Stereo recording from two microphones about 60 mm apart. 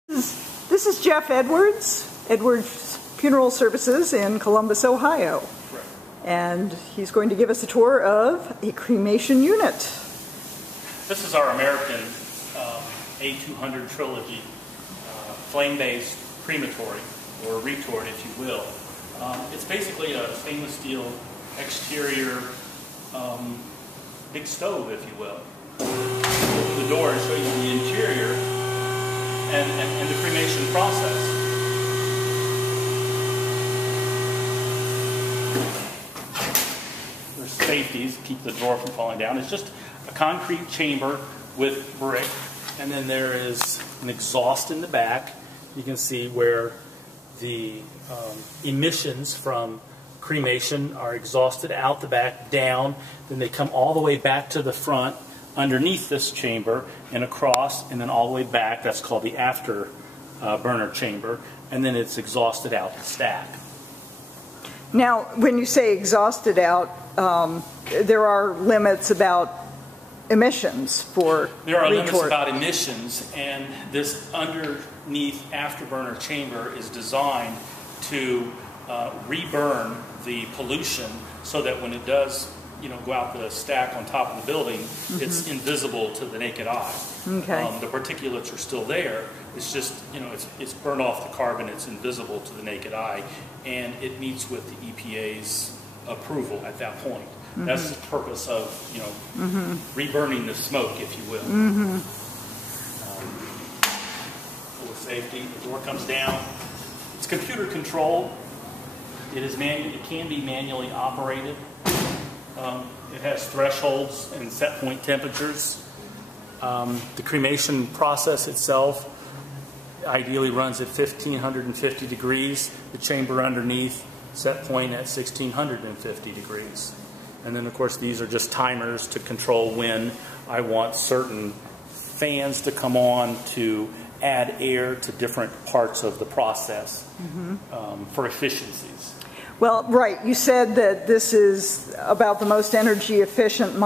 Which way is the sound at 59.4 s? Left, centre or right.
Right.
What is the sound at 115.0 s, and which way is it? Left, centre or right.
Speech, right.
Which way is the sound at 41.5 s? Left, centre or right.
Right.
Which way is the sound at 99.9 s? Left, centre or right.
Right.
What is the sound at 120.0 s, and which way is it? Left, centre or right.
A man's voice, right.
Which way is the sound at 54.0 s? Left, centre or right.
Right.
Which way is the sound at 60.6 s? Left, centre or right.
Right.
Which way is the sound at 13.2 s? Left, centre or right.
Right.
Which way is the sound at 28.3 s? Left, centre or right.
Centre.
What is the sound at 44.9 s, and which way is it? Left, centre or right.
Speech, right.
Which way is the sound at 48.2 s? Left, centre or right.
Right.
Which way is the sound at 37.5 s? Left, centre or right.
Centre.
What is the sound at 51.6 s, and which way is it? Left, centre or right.
Speech, right.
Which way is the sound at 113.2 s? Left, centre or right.
Centre.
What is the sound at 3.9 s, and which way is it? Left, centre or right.
Speech, centre.